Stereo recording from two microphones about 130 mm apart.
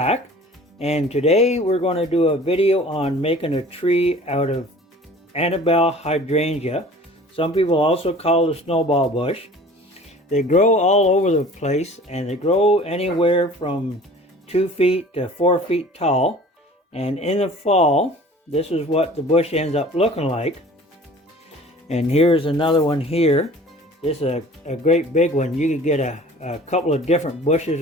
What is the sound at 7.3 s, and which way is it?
Speech, 45° left (ahead or behind).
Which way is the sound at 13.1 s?
40° left (ahead or behind).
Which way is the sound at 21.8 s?
55° left (ahead or behind).